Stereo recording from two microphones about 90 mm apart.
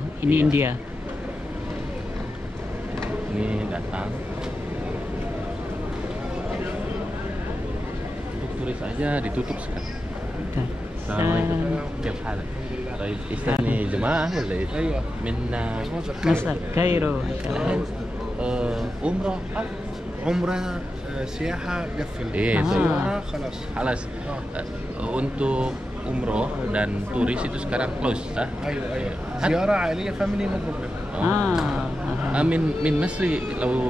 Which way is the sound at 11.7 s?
10° right (ahead or behind).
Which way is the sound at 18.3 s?
10° right (ahead or behind).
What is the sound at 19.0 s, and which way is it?
Speech, 10° right (ahead or behind).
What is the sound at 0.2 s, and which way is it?
Speech, 20° right (ahead or behind).